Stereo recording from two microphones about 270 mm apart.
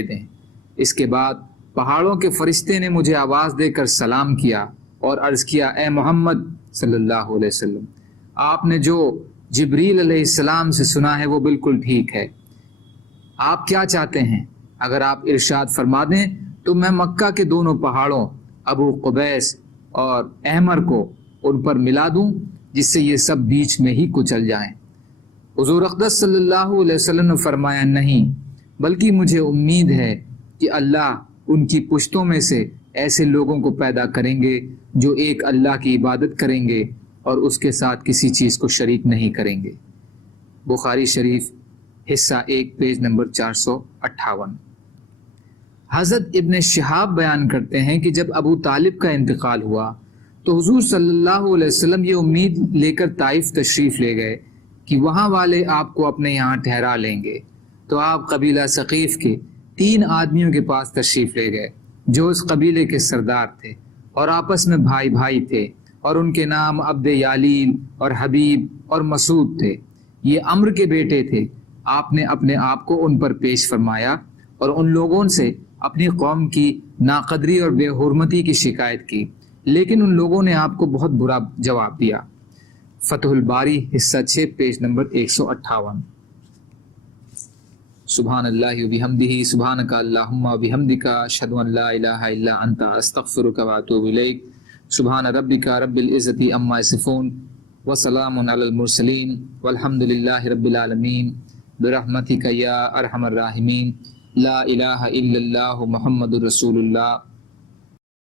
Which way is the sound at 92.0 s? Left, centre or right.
Right.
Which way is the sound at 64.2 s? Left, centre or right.
Centre.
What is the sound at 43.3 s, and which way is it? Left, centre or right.
Speech, centre.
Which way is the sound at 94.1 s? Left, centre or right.
Centre.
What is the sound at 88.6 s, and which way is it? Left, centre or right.
A man's voice, centre.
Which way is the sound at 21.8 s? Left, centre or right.
Centre.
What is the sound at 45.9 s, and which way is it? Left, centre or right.
Speech, centre.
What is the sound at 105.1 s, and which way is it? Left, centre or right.
A man's voice, centre.